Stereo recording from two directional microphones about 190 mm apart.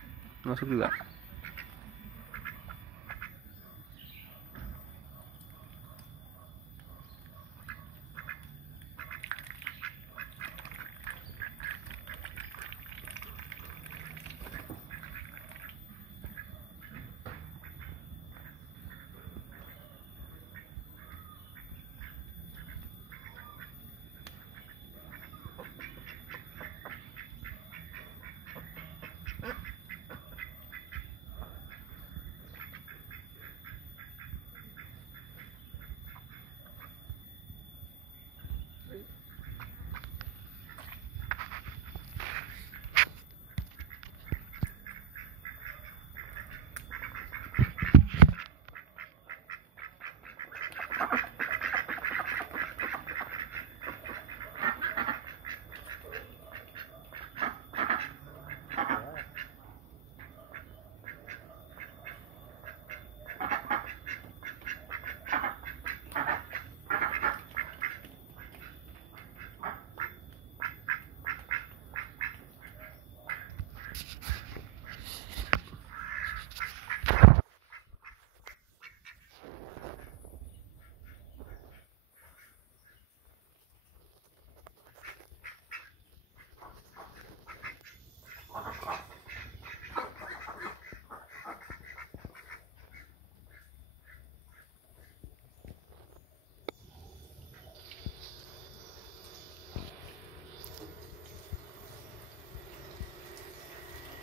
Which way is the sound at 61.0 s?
40° right (ahead or behind).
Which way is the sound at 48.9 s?
15° right (ahead or behind).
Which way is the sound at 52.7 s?
20° right (ahead or behind).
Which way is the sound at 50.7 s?
5° left (ahead or behind).